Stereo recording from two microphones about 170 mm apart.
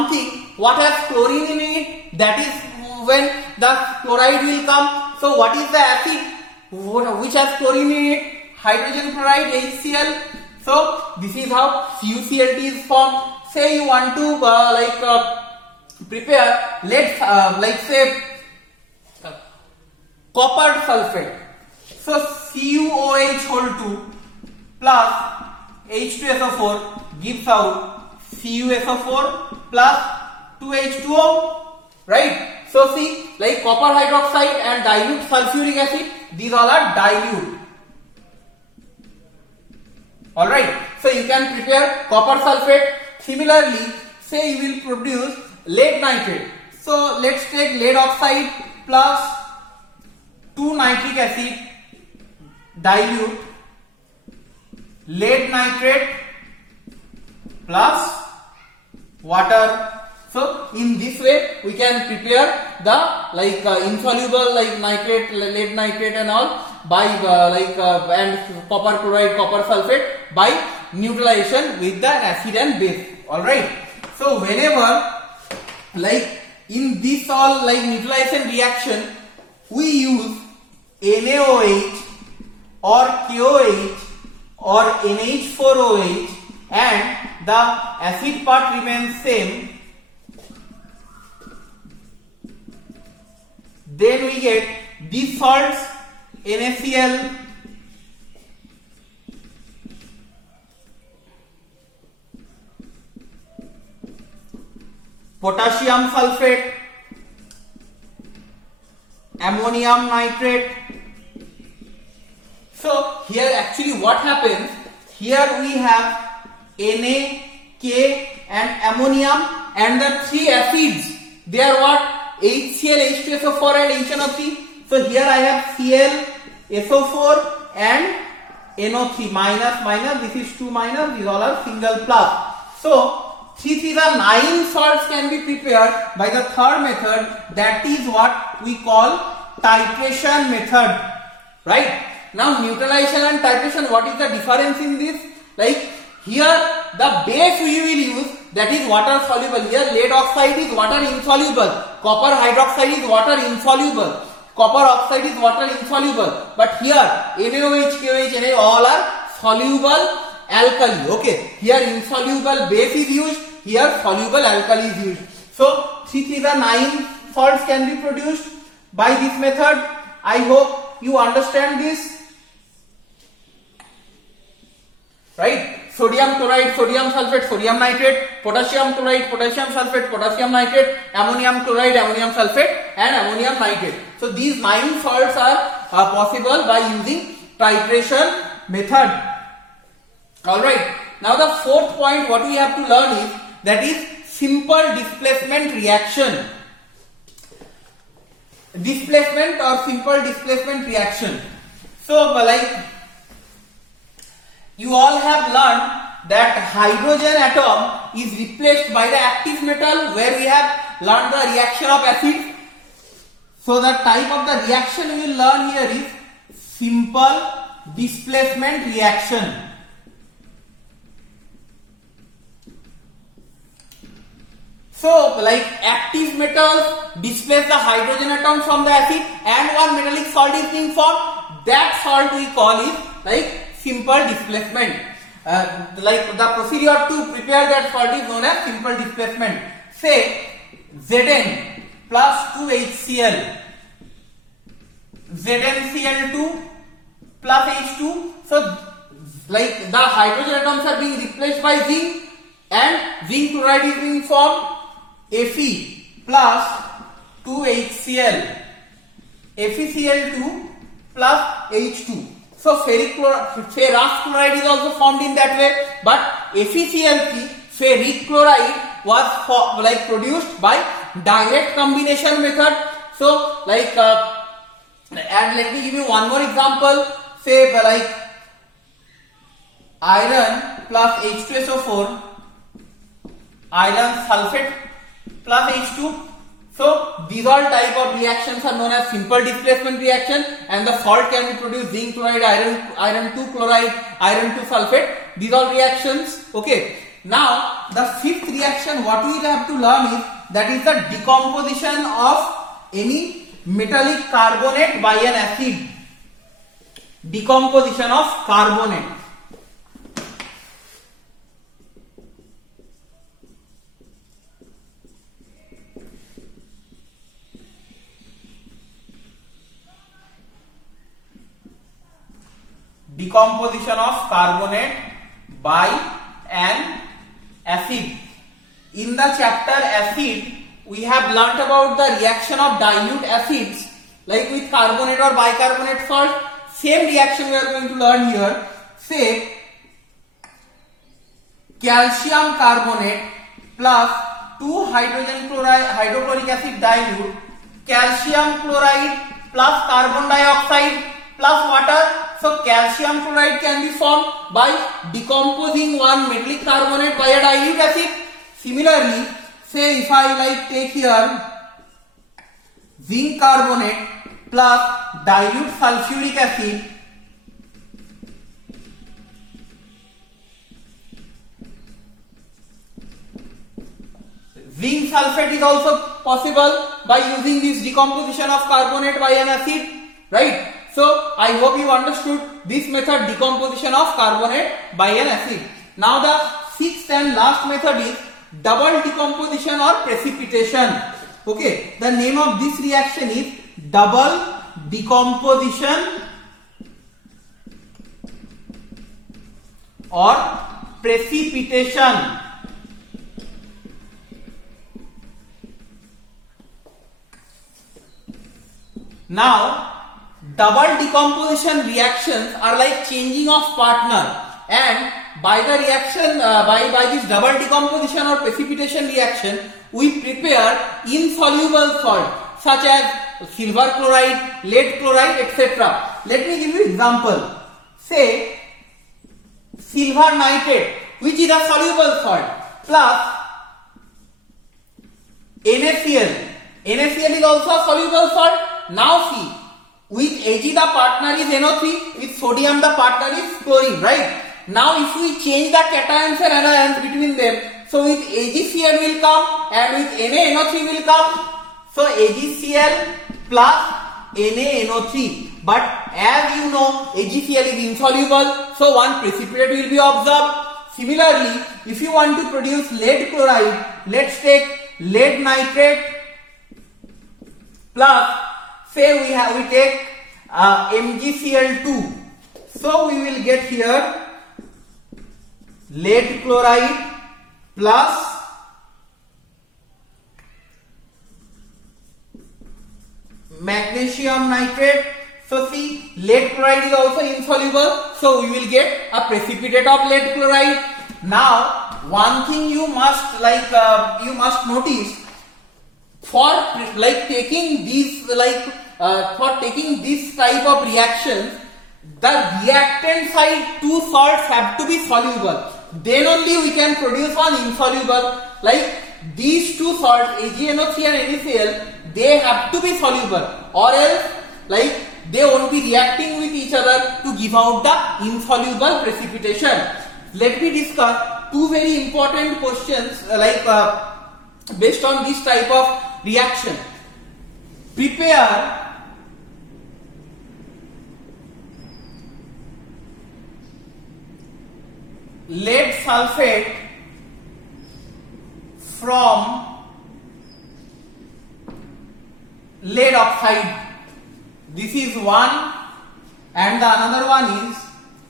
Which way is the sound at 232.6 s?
35° left (ahead or behind).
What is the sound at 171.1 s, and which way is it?
Speech, 5° right (ahead or behind).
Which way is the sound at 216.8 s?
25° left (ahead or behind).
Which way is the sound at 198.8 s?
15° left (ahead or behind).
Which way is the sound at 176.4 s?
5° left (ahead or behind).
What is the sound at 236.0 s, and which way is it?
A woman's voice, 25° left (ahead or behind).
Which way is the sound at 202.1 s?
5° left (ahead or behind).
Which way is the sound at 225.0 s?
15° left (ahead or behind).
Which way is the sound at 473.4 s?
10° left (ahead or behind).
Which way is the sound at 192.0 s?
30° left (ahead or behind).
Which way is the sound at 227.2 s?
35° left (ahead or behind).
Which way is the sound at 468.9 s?
10° left (ahead or behind).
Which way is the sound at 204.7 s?
10° left (ahead or behind).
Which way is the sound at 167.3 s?
5° right (ahead or behind).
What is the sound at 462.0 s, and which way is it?
A woman's voice, 25° left (ahead or behind).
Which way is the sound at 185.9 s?
35° left (ahead or behind).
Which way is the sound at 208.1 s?
45° left (ahead or behind).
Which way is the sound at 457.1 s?
25° left (ahead or behind).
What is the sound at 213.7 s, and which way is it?
A man's voice, 25° left (ahead or behind).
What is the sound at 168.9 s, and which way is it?
Speech, 5° right (ahead or behind).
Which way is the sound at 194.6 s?
40° left (ahead or behind).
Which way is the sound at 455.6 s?
Centre (ahead or behind).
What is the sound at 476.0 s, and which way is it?
A man's voice, 5° left (ahead or behind).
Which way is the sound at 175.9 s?
20° left (ahead or behind).